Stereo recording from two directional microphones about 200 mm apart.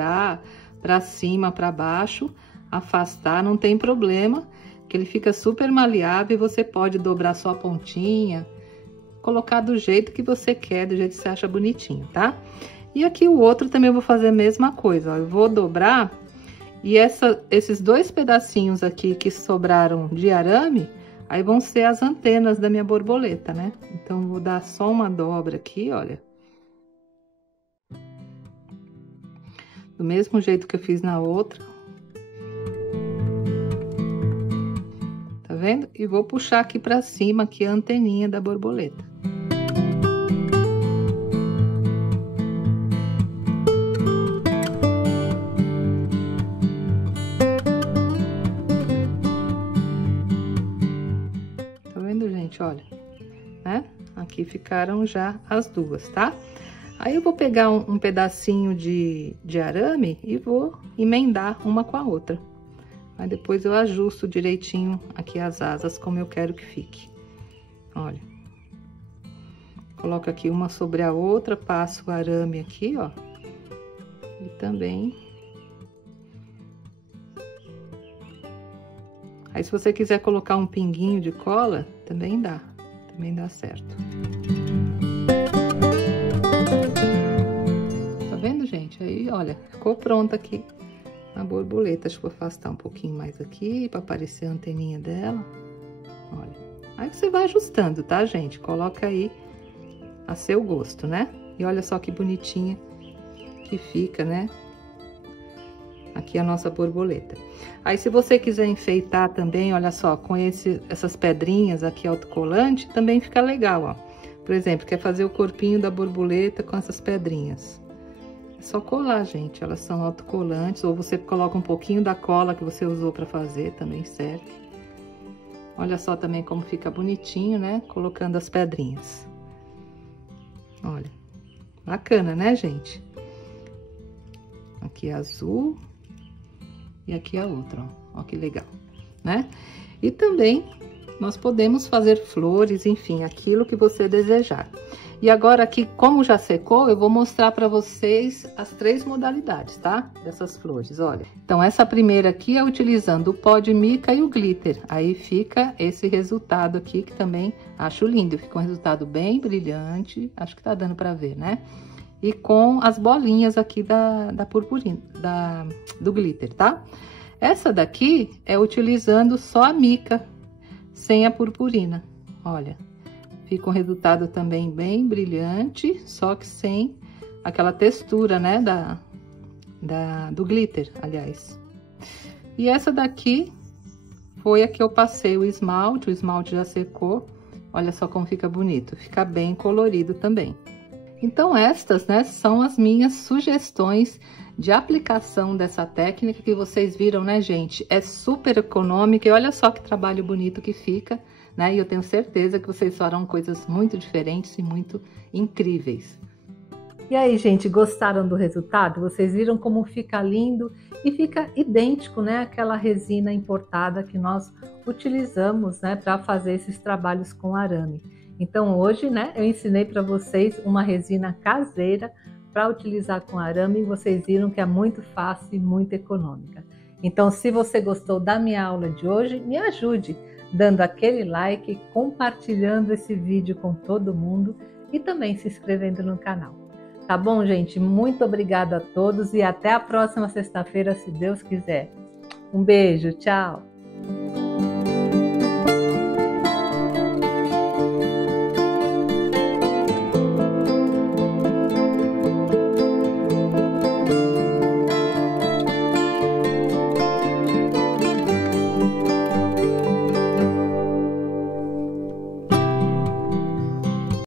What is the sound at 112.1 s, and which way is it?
Speech, 10° left (ahead or behind).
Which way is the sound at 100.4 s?
5° right (ahead or behind).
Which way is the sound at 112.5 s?
5° right (ahead or behind).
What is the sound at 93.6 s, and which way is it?
Speech, 5° right (ahead or behind).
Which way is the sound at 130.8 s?
Centre (ahead or behind).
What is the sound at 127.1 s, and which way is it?
A woman's voice, 20° right (ahead or behind).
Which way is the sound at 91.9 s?
5° right (ahead or behind).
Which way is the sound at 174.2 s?
20° right (ahead or behind).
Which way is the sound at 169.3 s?
65° right (ahead or behind).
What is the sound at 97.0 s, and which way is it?
Speech, 5° right (ahead or behind).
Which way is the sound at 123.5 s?
5° right (ahead or behind).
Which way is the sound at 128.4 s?
40° right (ahead or behind).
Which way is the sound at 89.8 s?
5° left (ahead or behind).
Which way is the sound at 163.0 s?
60° right (ahead or behind).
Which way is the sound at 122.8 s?
10° left (ahead or behind).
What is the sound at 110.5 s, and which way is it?
A woman's voice, 20° right (ahead or behind).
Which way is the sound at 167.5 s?
20° right (ahead or behind).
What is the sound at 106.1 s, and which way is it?
Speech, 5° right (ahead or behind).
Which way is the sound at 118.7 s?
5° right (ahead or behind).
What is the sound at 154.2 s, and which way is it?
A woman's voice, 65° right (ahead or behind).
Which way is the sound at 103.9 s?
5° right (ahead or behind).